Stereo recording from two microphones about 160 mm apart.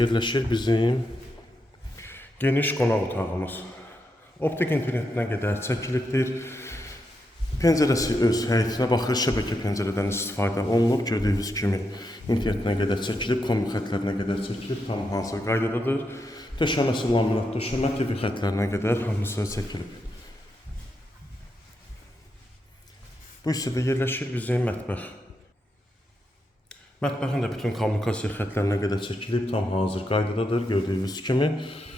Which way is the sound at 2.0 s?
15° left (ahead or behind).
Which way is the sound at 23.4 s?
25° left (ahead or behind).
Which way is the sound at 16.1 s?
20° left (ahead or behind).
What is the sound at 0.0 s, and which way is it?
A man's voice, 30° left (ahead or behind).